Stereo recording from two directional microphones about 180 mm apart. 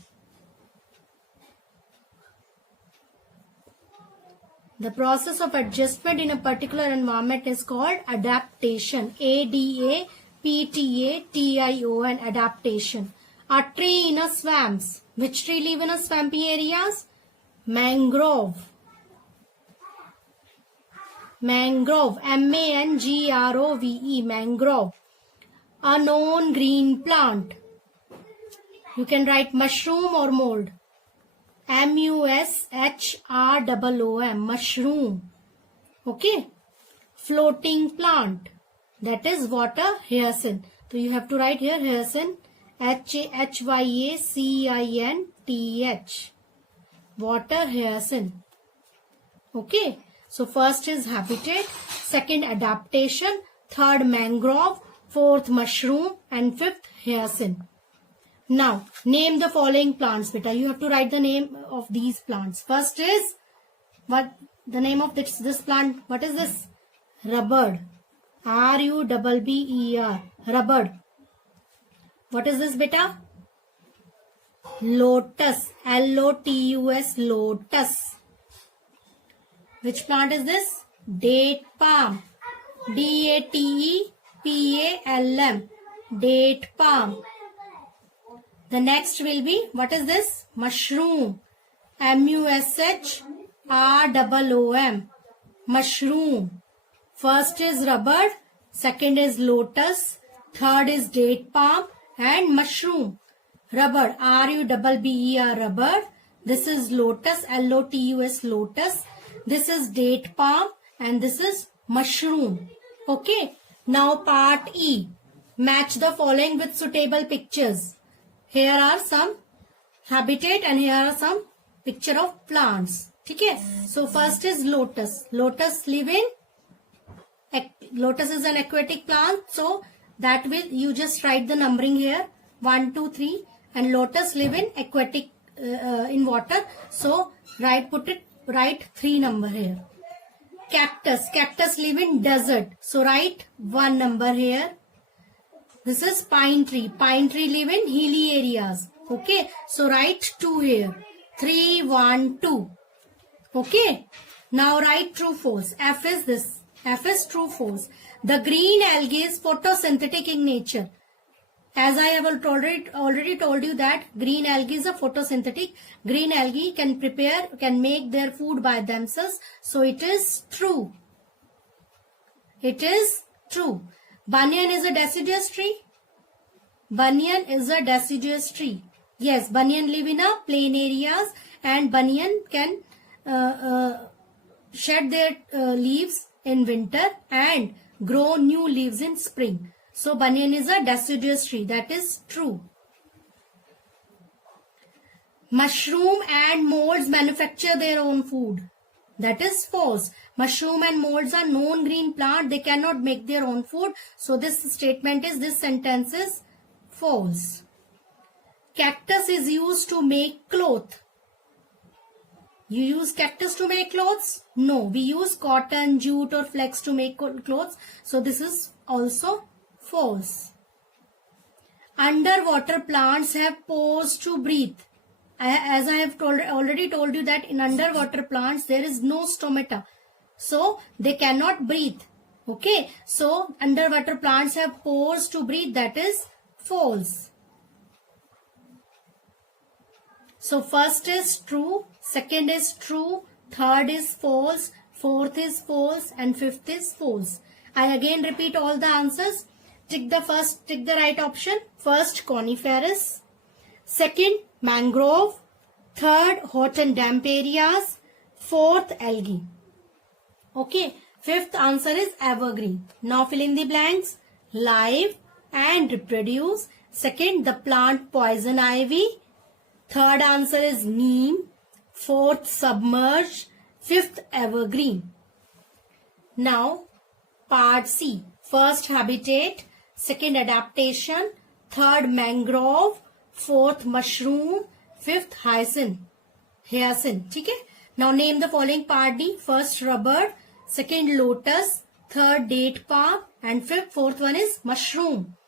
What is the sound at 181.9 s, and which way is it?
Speech, 45° right (ahead or behind).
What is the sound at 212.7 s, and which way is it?
Speech, 45° right (ahead or behind).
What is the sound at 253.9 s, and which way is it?
A woman's voice, 35° right (ahead or behind).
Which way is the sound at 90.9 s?
40° right (ahead or behind).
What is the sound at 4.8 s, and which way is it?
A woman's voice, 25° right (ahead or behind).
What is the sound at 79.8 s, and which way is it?
Speech, 40° right (ahead or behind).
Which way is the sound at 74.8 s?
35° right (ahead or behind).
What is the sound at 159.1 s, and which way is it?
A woman's voice, 45° right (ahead or behind).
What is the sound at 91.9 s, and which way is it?
Speech, 40° right (ahead or behind).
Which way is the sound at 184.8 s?
45° right (ahead or behind).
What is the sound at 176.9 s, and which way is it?
A woman's voice, 45° right (ahead or behind).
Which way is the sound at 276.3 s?
45° right (ahead or behind).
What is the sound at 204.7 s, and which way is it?
Speech, 45° right (ahead or behind).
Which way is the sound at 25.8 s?
35° right (ahead or behind).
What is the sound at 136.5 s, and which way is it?
Speech, 50° right (ahead or behind).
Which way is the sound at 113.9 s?
40° right (ahead or behind).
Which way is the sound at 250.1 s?
45° right (ahead or behind).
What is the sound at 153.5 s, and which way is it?
A woman's voice, 45° right (ahead or behind).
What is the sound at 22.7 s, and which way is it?
Child singing, 30° right (ahead or behind).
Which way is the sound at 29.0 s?
35° right (ahead or behind).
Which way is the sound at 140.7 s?
40° right (ahead or behind).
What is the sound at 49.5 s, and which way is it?
A child's voice, 30° right (ahead or behind).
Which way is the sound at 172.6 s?
45° right (ahead or behind).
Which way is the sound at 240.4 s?
40° right (ahead or behind).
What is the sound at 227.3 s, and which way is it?
A woman's voice, 45° right (ahead or behind).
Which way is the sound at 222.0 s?
45° right (ahead or behind).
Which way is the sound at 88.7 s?
40° right (ahead or behind).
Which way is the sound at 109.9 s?
35° right (ahead or behind).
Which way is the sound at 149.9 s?
55° right (ahead or behind).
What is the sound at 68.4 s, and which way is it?
Speech, 35° right (ahead or behind).